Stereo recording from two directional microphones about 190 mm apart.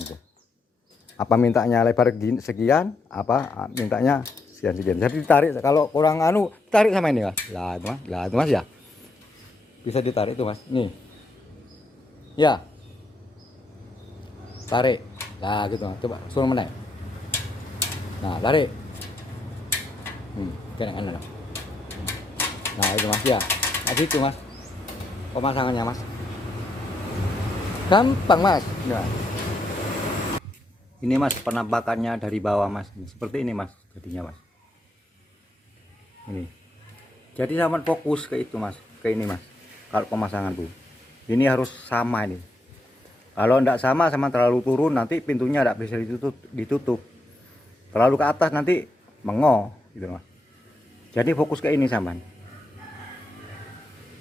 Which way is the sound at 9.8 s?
35° left (ahead or behind).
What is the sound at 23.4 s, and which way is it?
Speech, 10° left (ahead or behind).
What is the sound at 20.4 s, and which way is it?
Speech, 25° left (ahead or behind).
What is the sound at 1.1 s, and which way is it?
Speech, 15° left (ahead or behind).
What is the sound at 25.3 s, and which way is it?
Speech, 30° left (ahead or behind).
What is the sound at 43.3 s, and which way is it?
A man's voice, 10° left (ahead or behind).